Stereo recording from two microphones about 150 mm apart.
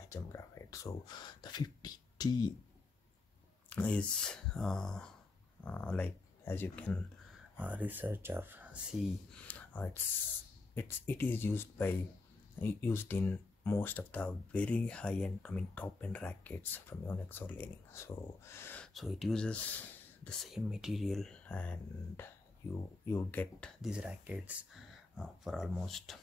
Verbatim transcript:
H M graphite. So the fifty T is uh, uh, like, as you can uh, research or see, uh, it's it's it is used by used in most of the very high-end, I mean top-end rackets from Yonex or Learning. So so it uses the same material, and you you get these rackets uh, for almost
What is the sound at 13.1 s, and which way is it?
Speech, 15° left (ahead or behind).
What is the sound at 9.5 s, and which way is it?
Speech, 10° left (ahead or behind).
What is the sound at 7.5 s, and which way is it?
Speech, 10° right (ahead or behind).